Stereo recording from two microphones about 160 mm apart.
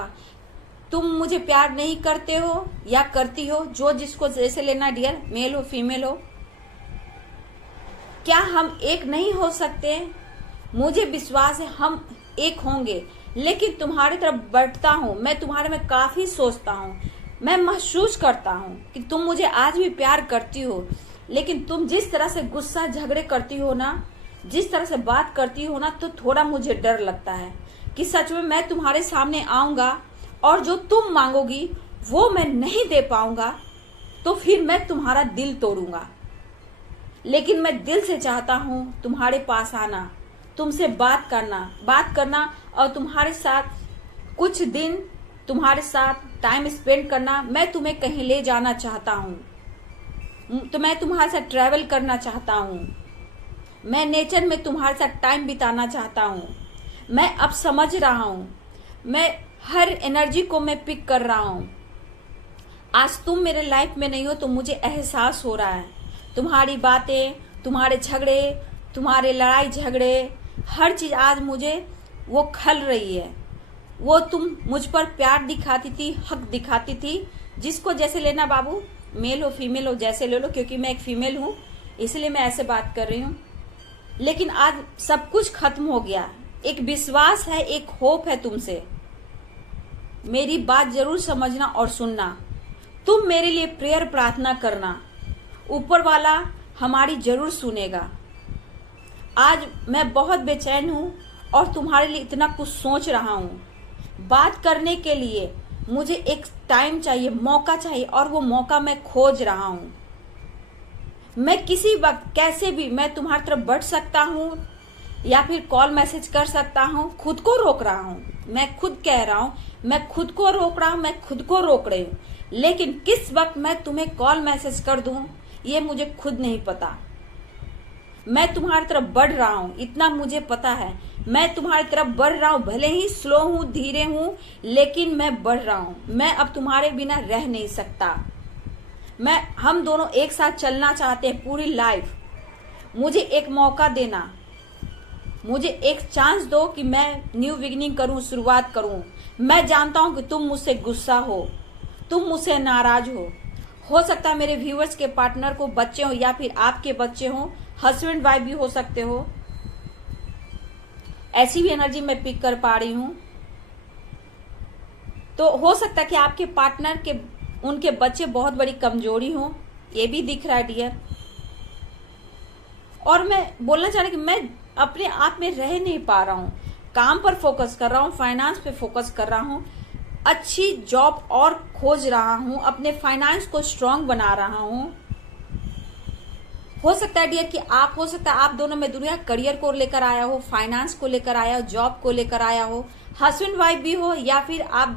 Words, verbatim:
तुम मुझे प्यार नहीं करते हो या करती हो, जो जिसको जैसे लेना डियर, मेल हो फीमेल हो, क्या हम एक नहीं हो सकते? मुझे विश्वास है हम एक होंगे, लेकिन तुम्हारी तरफ बढ़ता हूँ, मैं तुम्हारे में काफी सोचता हूँ, मैं महसूस करता हूँ कि तुम मुझे आज भी प्यार करती हो, लेकिन तुम जिस तरह से गुस्सा झगड़े करती हो ना, जिस तरह से बात करती हो ना, तो थोड़ा मुझे डर लगता है कि सच में मैं तुम्हारे सामने आऊंगा और जो तुम मांगोगी वो मैं नहीं दे पाऊंगा, तो फिर मैं तुम्हारा दिल तोड़ूंगा। लेकिन मैं दिल से चाहता हूँ तुम्हारे पास आना, तुमसे बात करना बात करना और तुम्हारे साथ कुछ दिन तुम्हारे साथ टाइम स्पेंड करना। मैं तुम्हें कहीं ले जाना चाहता हूँ, तो मैं तुम्हारे साथ ट्रैवल करना चाहता हूँ, मैं नेचर में तुम्हारे साथ टाइम बिताना चाहता हूँ। मैं अब समझ रहा हूँ, मैं हर एनर्जी को मैं पिक कर रहा हूँ। आज तुम मेरे लाइफ में नहीं हो तो मुझे एहसास हो रहा है। तुम्हारी बातें, तुम्हारे झगड़े, तुम्हारे लड़ाई झगड़े, हर चीज आज मुझे वो खल रही है। वो तुम मुझ पर प्यार दिखाती थी, हक दिखाती थी, जिसको जैसे लेना बाबू, मेल हो फीमेल हो जैसे ले लो, क्योंकि मैं एक फीमेल हूँ इसलिए मैं ऐसे बात कर रही हूँ। लेकिन आज सब कुछ खत्म हो गया। एक विश्वास है, एक होप है तुमसे। मेरी बात जरूर समझना और सुनना। तुम मेरे लिए प्रेयर प्रार्थना करना, ऊपर वाला हमारी जरूर सुनेगा। आज मैं बहुत बेचैन हूँ और तुम्हारे लिए इतना कुछ सोच रहा हूँ। बात करने के लिए मुझे एक टाइम चाहिए, मौका चाहिए, और वो मौका मैं खोज रहा हूँ। मैं किसी वक्त कैसे भी मैं तुम्हारी तरफ बढ़ सकता हूँ या फिर कॉल मैसेज कर सकता हूँ। खुद को रोक रहा हूँ, मैं खुद कह रहा हूँ, मैं खुद को रोक रहा हूँ, मैं खुद को रोक रही हूँ। लेकिन किस वक्त मैं तुम्हें कॉल मैसेज कर दूं ये मुझे खुद नहीं पता। मैं तुम्हारी तरफ बढ़ रहा हूँ, इतना मुझे पता है। मैं तुम्हारी तरफ बढ़ रहा हूँ, भले ही स्लो हूँ, धीरे हूँ, लेकिन मैं बढ़ रहा हूँ। मैं अब तुम्हारे बिना रह नहीं सकता। मैं हम दोनों एक साथ चलना चाहते हैं पूरी लाइफ। मुझे एक मौका देना, मुझे एक चांस दो कि मैं न्यू बिगिनिंग करूं, शुरुआत करूं। मैं जानता हूं कि तुम मुझसे गुस्सा हो, तुम मुझसे नाराज हो हो सकता है मेरे व्यूअर्स के पार्टनर को बच्चे हो या फिर आपके बच्चे हो, हस्बैंड वाइफ भी हो सकते हो। ऐसी भी एनर्जी मैं पिक कर पा रही हूं। तो हो सकता है कि आपके पार्टनर के उनके बच्चे बहुत बड़ी कमजोरी हो, ये भी दिख रहा है डियर। और मैं बोलना चाह रही कि मैं अपने आप में रह नहीं पा रहा हूँ। काम पर फोकस कर रहा हूँ, फाइनेंस पे फोकस कर रहा हूँ, अच्छी जॉब और खोज रहा हूँ, अपने फाइनेंस को स्ट्रांग बना रहा हूँ। हो सकता है डियर कि आप हो सकता है आप दोनों में दुनिया करियर को लेकर आया हो, फाइनेंस को लेकर आया हो, जॉब को लेकर आया हो, हस्बैंड वाइफ भी हो, या फिर आप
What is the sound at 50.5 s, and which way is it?
A woman's voice, 30° right (ahead or behind).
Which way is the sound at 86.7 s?
30° right (ahead or behind).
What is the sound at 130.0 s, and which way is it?
A woman's voice, 30° right (ahead or behind).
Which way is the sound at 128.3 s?
35° right (ahead or behind).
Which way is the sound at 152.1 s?
30° right (ahead or behind).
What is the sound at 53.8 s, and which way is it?
A woman's voice, 30° right (ahead or behind).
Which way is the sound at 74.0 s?
30° right (ahead or behind).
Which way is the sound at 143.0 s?
30° right (ahead or behind).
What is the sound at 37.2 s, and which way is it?
A woman's voice, 30° right (ahead or behind).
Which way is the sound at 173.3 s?
35° right (ahead or behind).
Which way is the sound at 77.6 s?
30° right (ahead or behind).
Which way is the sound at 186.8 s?
30° right (ahead or behind).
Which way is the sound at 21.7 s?
25° right (ahead or behind).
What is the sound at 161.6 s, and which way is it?
A woman's voice, 35° right (ahead or behind).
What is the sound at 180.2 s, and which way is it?
A woman's voice, 35° right (ahead or behind).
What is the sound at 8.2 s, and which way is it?
A woman's voice, 30° right (ahead or behind).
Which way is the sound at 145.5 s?
35° right (ahead or behind).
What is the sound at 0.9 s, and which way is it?
A woman's voice, 30° right (ahead or behind).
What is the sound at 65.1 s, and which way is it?
A woman's voice, 35° right (ahead or behind).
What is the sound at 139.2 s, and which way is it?
A woman's voice, 35° right (ahead or behind).